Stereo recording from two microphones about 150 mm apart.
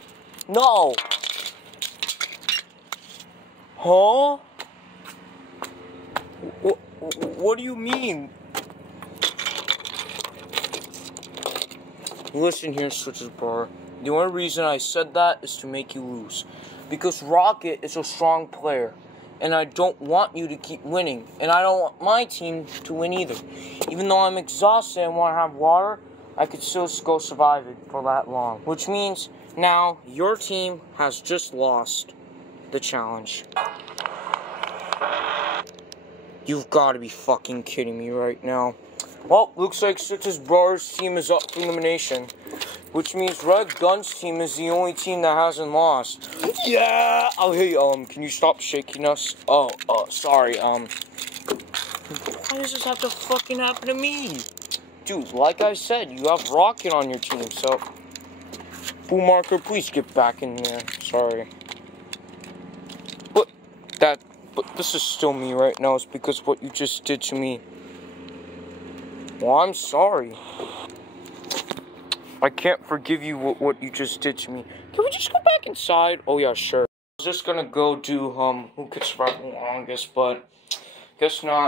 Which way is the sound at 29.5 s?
50° left (ahead or behind).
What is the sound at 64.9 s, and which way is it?
A man's voice, 30° left (ahead or behind).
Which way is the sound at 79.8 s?
40° left (ahead or behind).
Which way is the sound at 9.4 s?
40° left (ahead or behind).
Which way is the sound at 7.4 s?
35° left (ahead or behind).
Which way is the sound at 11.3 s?
55° left (ahead or behind).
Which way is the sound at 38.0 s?
50° left (ahead or behind).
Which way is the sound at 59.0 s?
90° left.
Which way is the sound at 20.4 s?
35° left (ahead or behind).